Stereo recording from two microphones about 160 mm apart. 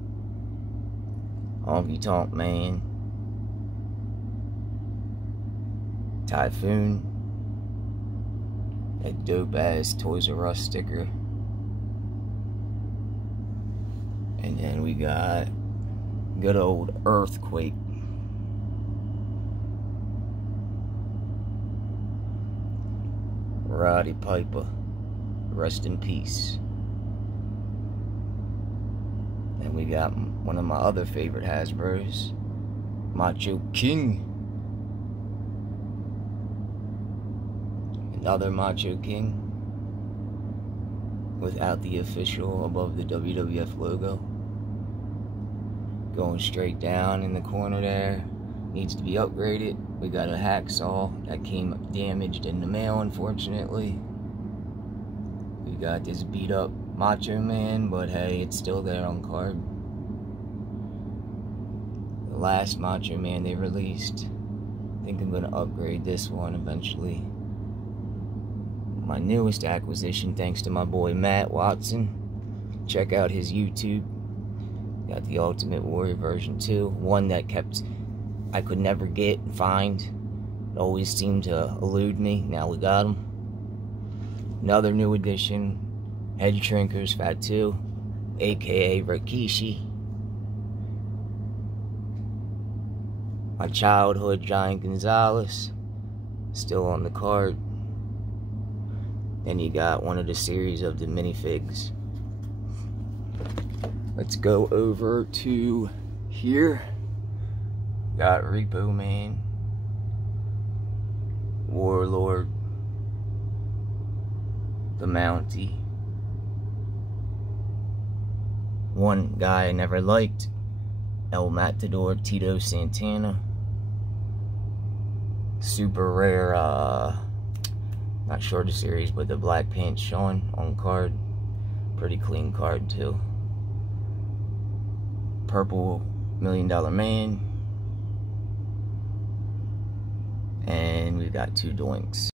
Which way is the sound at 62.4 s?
40° right (ahead or behind).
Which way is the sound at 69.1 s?
35° right (ahead or behind).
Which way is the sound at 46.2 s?
50° right (ahead or behind).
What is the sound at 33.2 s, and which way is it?
Speech, 45° right (ahead or behind).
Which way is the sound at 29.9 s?
40° right (ahead or behind).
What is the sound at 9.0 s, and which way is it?
Speech, 35° right (ahead or behind).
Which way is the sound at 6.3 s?
25° right (ahead or behind).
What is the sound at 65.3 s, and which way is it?
Speech, 40° right (ahead or behind).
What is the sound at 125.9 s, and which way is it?
Speech, 20° right (ahead or behind).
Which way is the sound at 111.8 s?
15° right (ahead or behind).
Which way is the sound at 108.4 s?
25° right (ahead or behind).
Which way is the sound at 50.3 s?
45° right (ahead or behind).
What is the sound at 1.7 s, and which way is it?
Speech, 15° right (ahead or behind).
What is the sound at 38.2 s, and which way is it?
Speech, 45° right (ahead or behind).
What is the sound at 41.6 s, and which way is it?
Speech, 50° right (ahead or behind).